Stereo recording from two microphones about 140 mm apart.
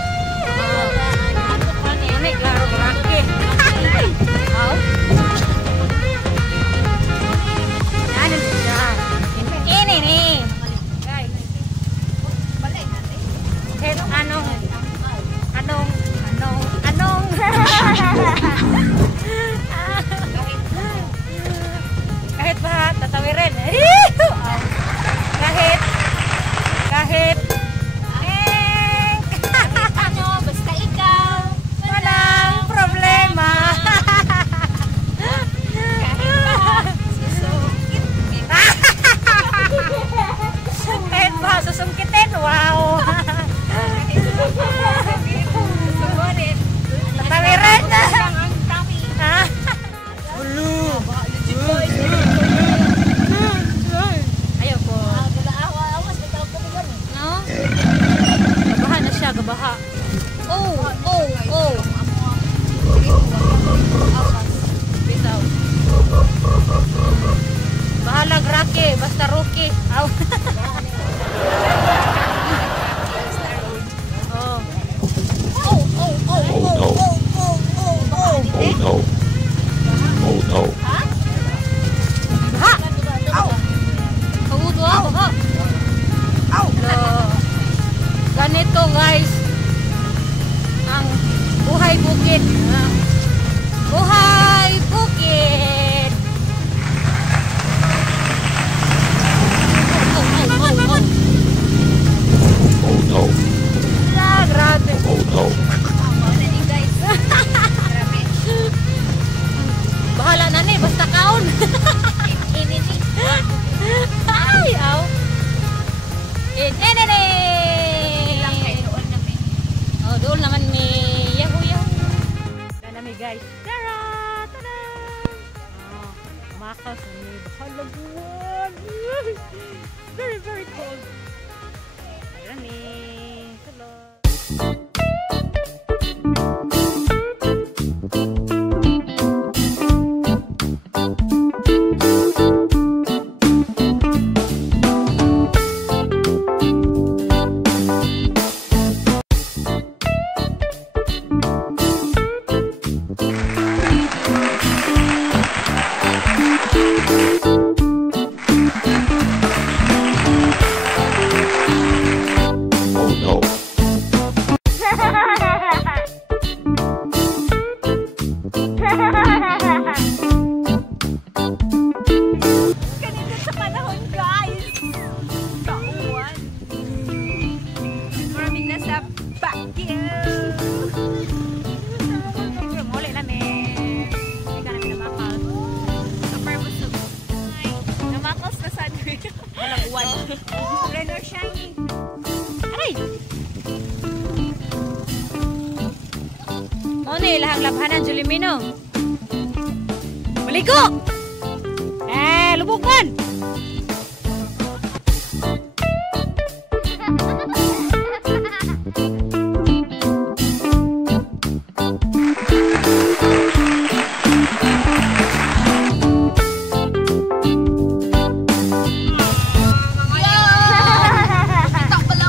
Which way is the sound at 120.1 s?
35° left (ahead or behind).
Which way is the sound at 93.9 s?
20° left (ahead or behind).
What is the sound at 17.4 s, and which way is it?
Music, centre (ahead or behind).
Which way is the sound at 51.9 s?
Centre (ahead or behind).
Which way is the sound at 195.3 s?
Centre (ahead or behind).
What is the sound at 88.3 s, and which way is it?
Music, 20° left (ahead or behind).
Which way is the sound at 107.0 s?
30° left (ahead or behind).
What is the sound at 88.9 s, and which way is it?
Vehicle, 20° left (ahead or behind).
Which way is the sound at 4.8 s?
Centre (ahead or behind).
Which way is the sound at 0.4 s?
Centre (ahead or behind).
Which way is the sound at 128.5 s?
5° left (ahead or behind).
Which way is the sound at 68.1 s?
15° left (ahead or behind).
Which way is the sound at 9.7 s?
20° left (ahead or behind).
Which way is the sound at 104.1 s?
20° left (ahead or behind).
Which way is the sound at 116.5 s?
30° left (ahead or behind).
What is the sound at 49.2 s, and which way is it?
Music, 15° left (ahead or behind).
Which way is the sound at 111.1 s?
30° left (ahead or behind).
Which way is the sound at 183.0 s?
15° left (ahead or behind).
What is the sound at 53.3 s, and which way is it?
Vehicle, 20° left (ahead or behind).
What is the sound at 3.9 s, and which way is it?
Vehicle, centre (ahead or behind).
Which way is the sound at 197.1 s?
25° left (ahead or behind).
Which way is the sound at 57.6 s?
Centre (ahead or behind).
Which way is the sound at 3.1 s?
20° left (ahead or behind).